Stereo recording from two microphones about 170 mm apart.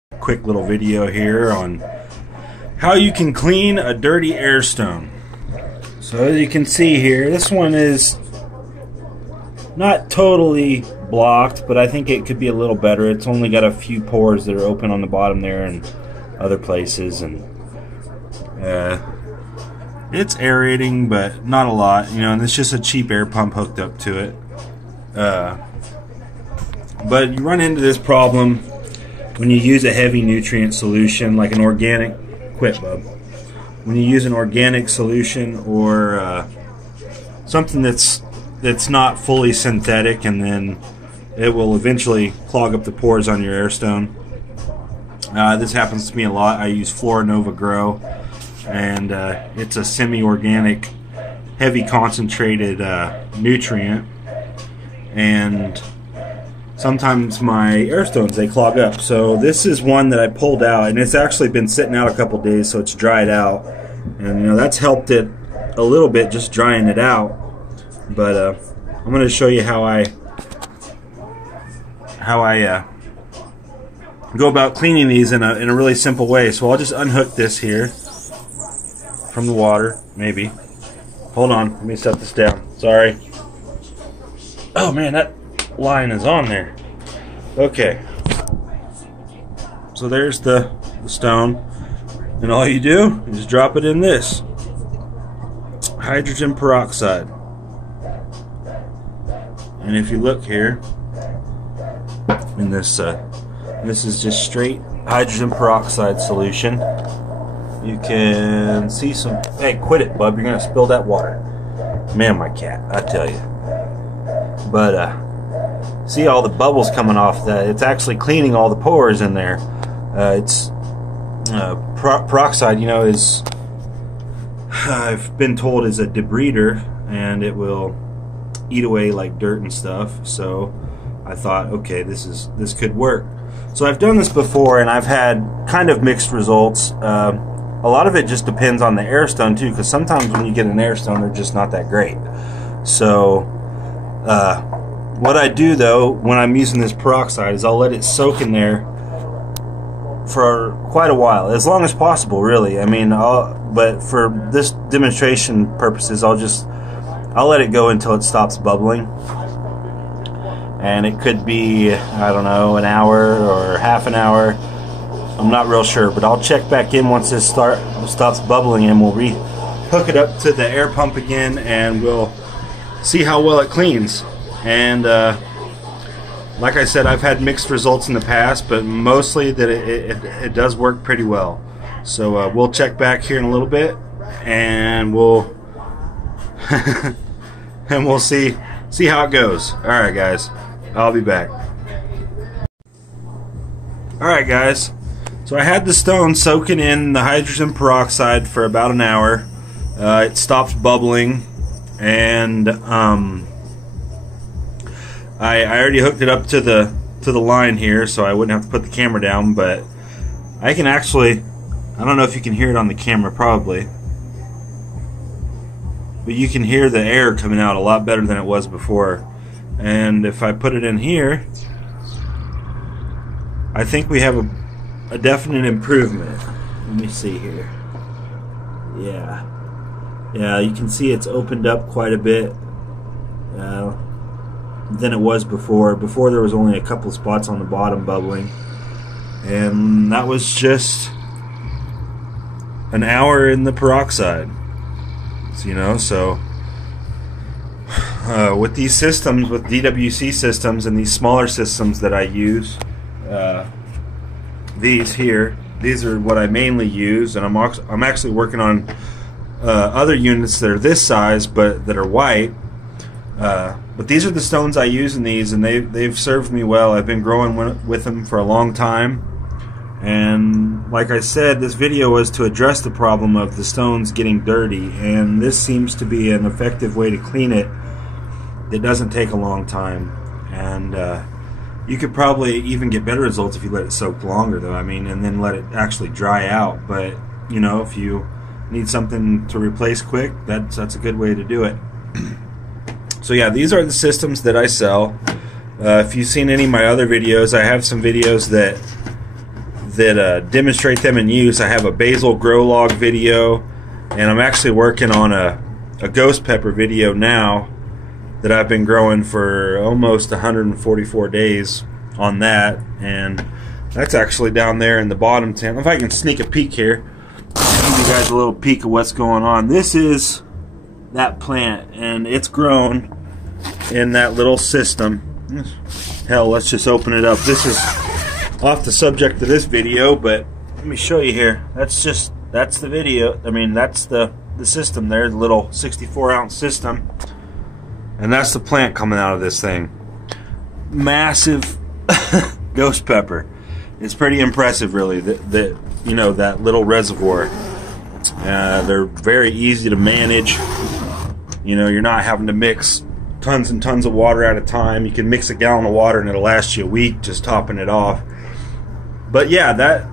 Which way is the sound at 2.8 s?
Centre (ahead or behind).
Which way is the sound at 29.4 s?
Centre (ahead or behind).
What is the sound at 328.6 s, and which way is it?
Speech, 25° right (ahead or behind).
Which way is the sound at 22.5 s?
Centre (ahead or behind).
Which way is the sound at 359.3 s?
10° right (ahead or behind).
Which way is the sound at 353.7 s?
5° right (ahead or behind).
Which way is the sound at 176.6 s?
5° right (ahead or behind).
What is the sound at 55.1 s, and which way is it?
Speech, 5° left (ahead or behind).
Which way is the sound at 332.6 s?
20° right (ahead or behind).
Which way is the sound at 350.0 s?
30° right (ahead or behind).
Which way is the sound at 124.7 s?
Centre (ahead or behind).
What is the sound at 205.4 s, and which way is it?
Speech, centre (ahead or behind).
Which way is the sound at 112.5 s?
Centre (ahead or behind).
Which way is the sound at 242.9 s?
Centre (ahead or behind).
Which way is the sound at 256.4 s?
20° right (ahead or behind).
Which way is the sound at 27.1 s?
Centre (ahead or behind).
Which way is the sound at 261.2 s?
25° right (ahead or behind).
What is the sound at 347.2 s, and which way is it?
Speech, centre (ahead or behind).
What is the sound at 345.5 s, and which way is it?
Speech, 20° right (ahead or behind).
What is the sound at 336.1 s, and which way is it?
Speech, centre (ahead or behind).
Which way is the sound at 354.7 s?
25° right (ahead or behind).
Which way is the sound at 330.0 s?
10° right (ahead or behind).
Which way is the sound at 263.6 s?
5° right (ahead or behind).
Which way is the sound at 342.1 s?
5° right (ahead or behind).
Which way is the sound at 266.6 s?
5° right (ahead or behind).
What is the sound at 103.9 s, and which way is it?
A man's voice, 5° left (ahead or behind).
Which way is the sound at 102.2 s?
5° right (ahead or behind).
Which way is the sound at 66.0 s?
15° right (ahead or behind).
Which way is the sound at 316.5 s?
30° right (ahead or behind).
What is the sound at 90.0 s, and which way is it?
A man's voice, 5° right (ahead or behind).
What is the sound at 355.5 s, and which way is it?
Speech, 10° right (ahead or behind).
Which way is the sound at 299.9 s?
Centre (ahead or behind).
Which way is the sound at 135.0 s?
Centre (ahead or behind).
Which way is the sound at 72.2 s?
20° left (ahead or behind).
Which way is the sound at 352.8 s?
30° right (ahead or behind).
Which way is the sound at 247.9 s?
Centre (ahead or behind).